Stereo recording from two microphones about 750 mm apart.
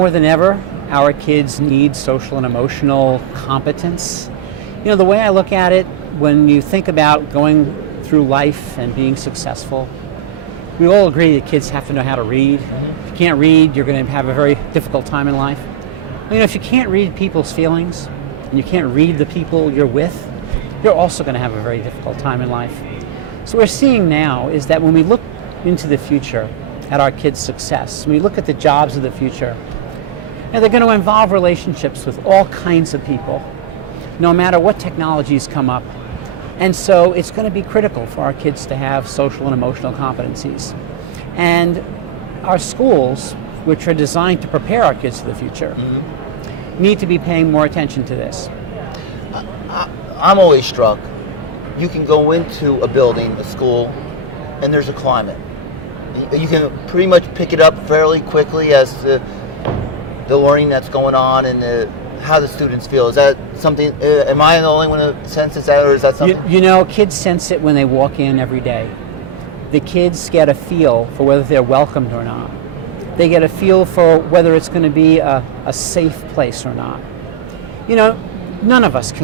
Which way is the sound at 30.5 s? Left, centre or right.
Right.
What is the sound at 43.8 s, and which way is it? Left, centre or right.
Speech, right.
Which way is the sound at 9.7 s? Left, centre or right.
Right.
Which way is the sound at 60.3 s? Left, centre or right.
Left.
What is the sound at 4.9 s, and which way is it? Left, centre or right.
Speech, right.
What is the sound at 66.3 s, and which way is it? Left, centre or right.
Speech, right.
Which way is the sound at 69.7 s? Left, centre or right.
Right.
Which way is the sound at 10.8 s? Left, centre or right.
Right.